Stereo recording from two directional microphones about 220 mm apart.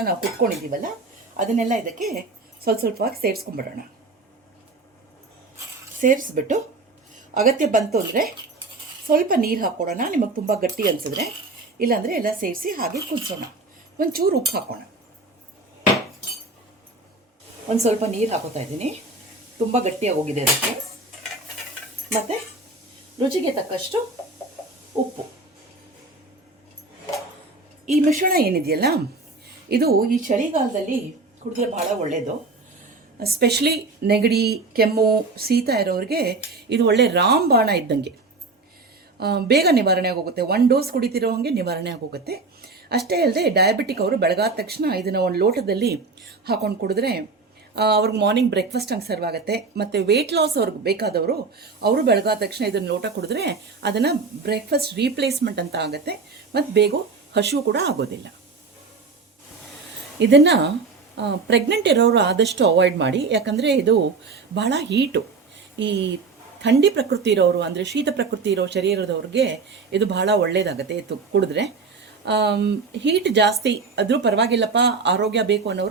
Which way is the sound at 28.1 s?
40° right (ahead or behind).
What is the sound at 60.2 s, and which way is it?
Speech, 50° right (ahead or behind).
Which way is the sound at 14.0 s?
40° right (ahead or behind).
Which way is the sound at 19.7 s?
30° right (ahead or behind).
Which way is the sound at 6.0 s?
35° right (ahead or behind).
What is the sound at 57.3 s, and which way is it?
Speech, 50° right (ahead or behind).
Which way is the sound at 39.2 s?
45° right (ahead or behind).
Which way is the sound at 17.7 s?
30° right (ahead or behind).